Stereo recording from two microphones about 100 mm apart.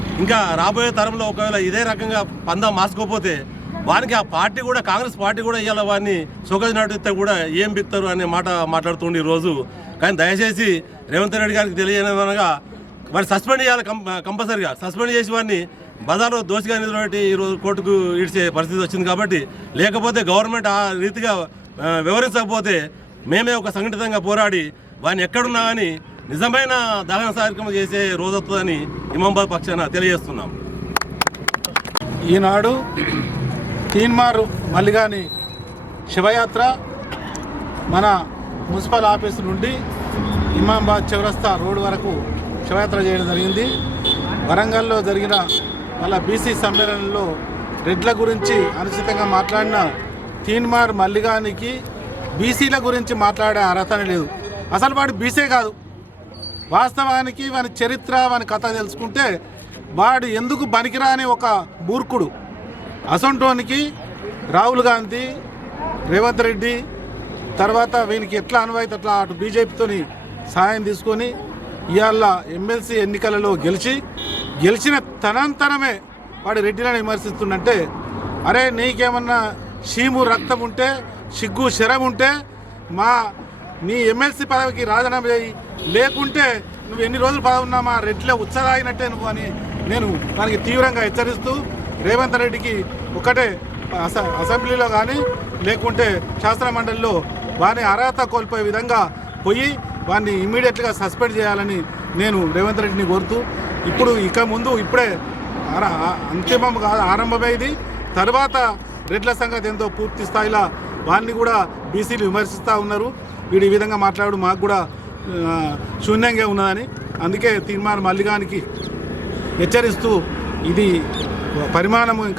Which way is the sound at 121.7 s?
Centre (ahead or behind).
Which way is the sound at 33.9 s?
15° right (ahead or behind).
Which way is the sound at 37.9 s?
10° right (ahead or behind).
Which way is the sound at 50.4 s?
10° right (ahead or behind).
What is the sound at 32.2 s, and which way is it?
A man's voice, 10° right (ahead or behind).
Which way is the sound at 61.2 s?
5° right (ahead or behind).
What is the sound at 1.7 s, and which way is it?
A man's voice, 5° right (ahead or behind).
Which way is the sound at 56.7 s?
10° right (ahead or behind).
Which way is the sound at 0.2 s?
20° right (ahead or behind).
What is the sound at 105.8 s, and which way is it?
Speech, centre (ahead or behind).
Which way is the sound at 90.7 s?
5° left (ahead or behind).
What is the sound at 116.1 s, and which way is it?
Speech, centre (ahead or behind).